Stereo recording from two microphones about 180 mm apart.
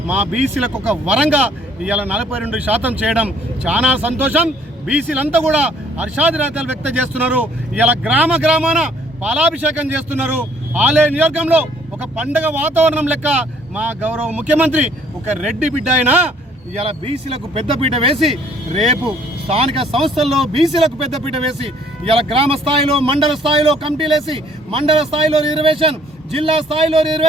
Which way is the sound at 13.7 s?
10° right (ahead or behind).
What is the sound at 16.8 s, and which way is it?
Speech, 30° right (ahead or behind).